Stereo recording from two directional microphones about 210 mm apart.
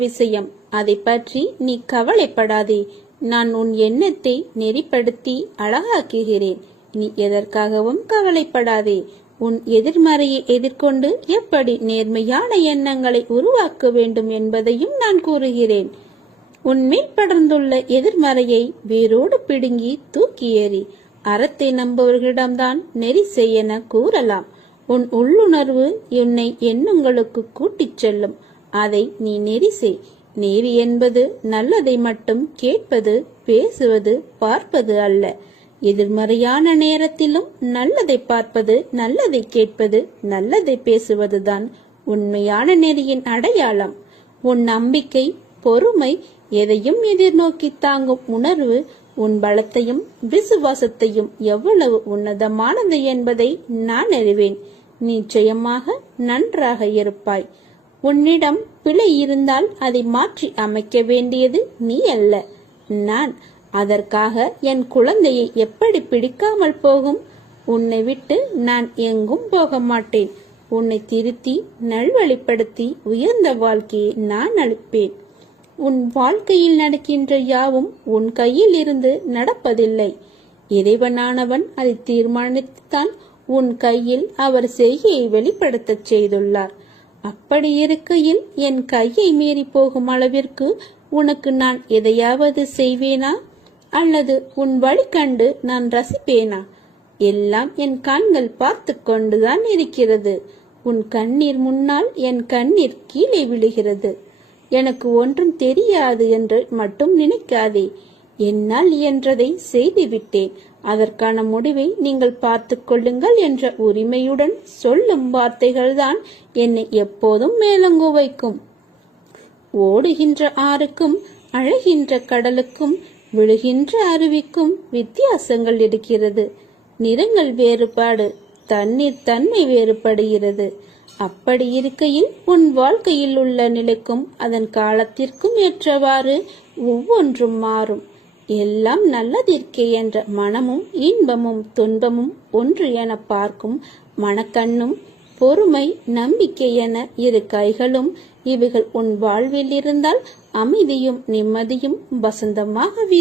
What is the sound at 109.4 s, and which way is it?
A woman's voice, 30° right (ahead or behind).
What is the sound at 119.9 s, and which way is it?
A woman's voice, 30° right (ahead or behind).